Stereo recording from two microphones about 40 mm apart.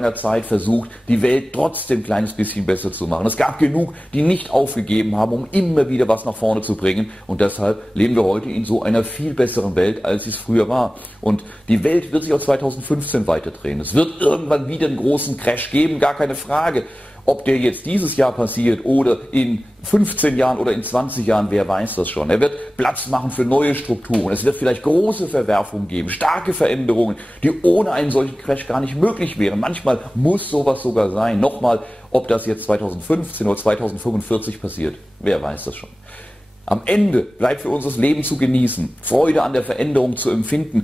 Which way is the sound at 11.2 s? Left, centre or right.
Left.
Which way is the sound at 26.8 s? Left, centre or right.
Left.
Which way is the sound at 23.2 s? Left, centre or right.
Left.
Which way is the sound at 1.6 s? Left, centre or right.
Left.